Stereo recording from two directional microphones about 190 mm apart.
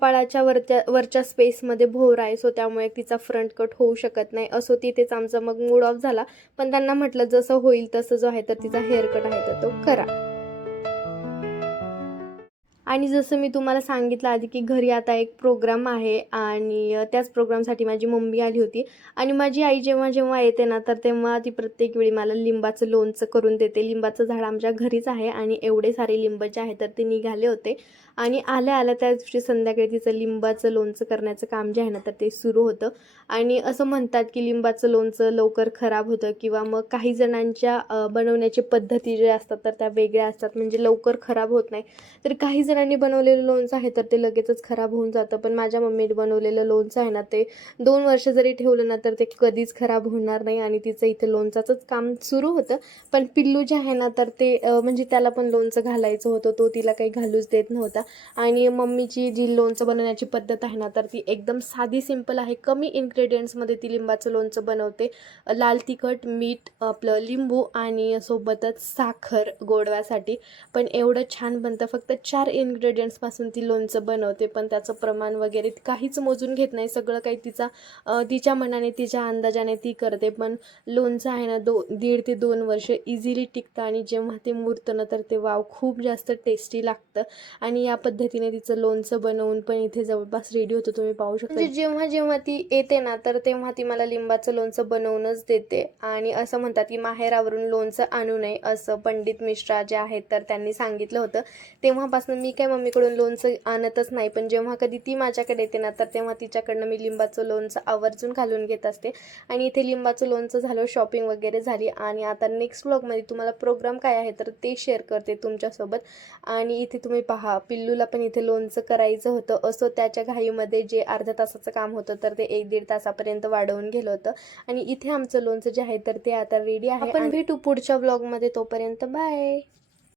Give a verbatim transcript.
कपाळाच्या वरच्या वरच्या स्पेसमध्ये भोर आहे, सो त्यामुळे तिचा फ्रंट कट होऊ शकत नाही. असो तिथेच आमचा मग मूड ऑफ झाला, पण त्यांना म्हटलं जसं होईल तसं जो आहे तर तिचा हेअर कट आहे तर तो करा. आणि जसं मी तुम्हाला सांगितलं आधी की घरी आता एक प्रोग्राम आहे आणि त्याच प्रोग्रामसाठी माझी मम्मी आली होती. आणि माझी आई जेव्हा जेव्हा येते ना तर तेव्हा ती प्रत्येक वेळी मला लिंबाचं लोणचं करून देते. लिंबाचं झाड आमच्या घरीच आहे आणि एवढे सारे लिंब जे आहे तर ते निघाले होते आणि आल्या आल्या त्या दिवशी संध्याकाळी तिचं लिंबाचं लोणचं करण्याचं काम जे आहे ना तर ते सुरू होतं. आणि असं म्हणतात की लिंबाचं लोणचं लवकर खराब होतं किंवा मग काही जणांच्या बनवण्याची पद्धती जे असतात तर त्या वेगळ्या असतात, म्हणजे लवकर खराब होत नाही. तर काही जणांनी बनवलेलं लोणचं आहे तर ते लगेचच खराब होऊन जातं, पण माझ्या मम्मीने बनवलेलं लोणचं आहे ना ते दोन वर्ष जरी ठेवलं ना तर ते कधीच खराब होणार नाही. आणि तिचं इथं लोणचाचंच काम सुरू होतं. पण पिल्लू जे आहे ना तर ते म्हणजे त्याला पण लोणचं घालायचं होतं, तो तिला काही घालूच देत नव्हता. आणि मम्मीची जी लोणचं बनवण्याची पद्धत आहे ना तर ती एकदम साधी सिंपल आहे. कमी इन्ग्रेडियंट्समध्ये ती लिंबाचं लोणचं बनवते. लाल तिखट, मीठ, आपलं लिंबू आणि सोबतच साखर गोडव्यासाठी. पण एवढं छान बनतं. फक्त चार इन्ग्रेडियंट्सपासून ती लोणचं बनवते, पण त्याचं प्रमाण वगैरे काहीच मोजून घेत नाही. सगळं काही तिचा तिच्या मनाने तिच्या अंदाजाने ती करते. पण लोणचं आहे ना दो दीड ते दोन वर्ष इझिली टिकतं आणि जेव्हा ते मुरतं ना तर ते वाव खूप जास्त टेस्टी लागतं. आणि या पद्धतीने तिचं लोणचं बनवून पण इथे जवळपास रेडी होतं, तुम्ही पाहू शकता. म्हणजे जेव्हा जेव्हा ती येते ना तर तेव्हा ती मला लिंबाचं लोणचं बनवूनच देते. आणि असं म्हणतात की माहेरावरून लोणचं आणू नये असं पंडित मिश्रा जे आहेत तर त्यांनी सांगितलं होतं. तेव्हापासून मी काय मम्मीकडून लोणचं आणतच नाही, पण जेव्हा कधी ती माझ्याकडे येते ना तर तेव्हा तिच्याकडनं मी लिंबाचं लोणचं आवर्जून घालून घेत असते. आणि इथे लिंबाचं लोणचं झालं, शॉपिंग वगैरे झाली. आणि आता नेक्स्ट व्लॉगमध्ये तुम्हाला प्रोग्राम काय आहे तर ते शेअर करते तुमच्यासोबत. आणि इथे तुम्ही पहा पिल्लूला पण इथे लोणचं करायचं होतं. असं त्याच्या घाईमध्ये जे अर्ध्या तासाचं काम होतं तर ते एक दीड तासापर्यंत वाढवून गेलं होतं. आणि इथे आमचं लोणचं जे आहे तर ते आता रेडी आहे. आपण भेटू पुढच्या व्लॉगमध्ये, तोपर्यंत बाय.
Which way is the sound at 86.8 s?
30° right (ahead or behind).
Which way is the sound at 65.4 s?
30° right (ahead or behind).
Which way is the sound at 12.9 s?
Centre (ahead or behind).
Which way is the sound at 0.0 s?
10° right (ahead or behind).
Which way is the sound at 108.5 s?
20° right (ahead or behind).